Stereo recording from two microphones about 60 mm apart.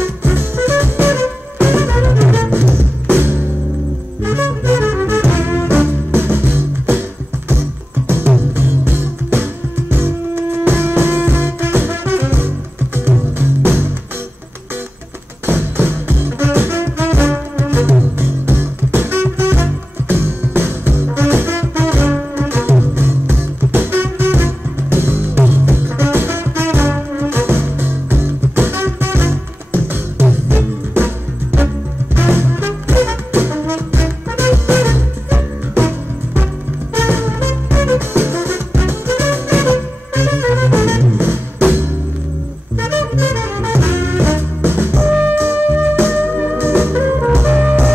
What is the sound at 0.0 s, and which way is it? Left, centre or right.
Music, right.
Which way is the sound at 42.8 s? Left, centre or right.
Right.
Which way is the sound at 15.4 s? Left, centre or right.
Right.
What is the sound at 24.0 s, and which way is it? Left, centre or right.
Music, right.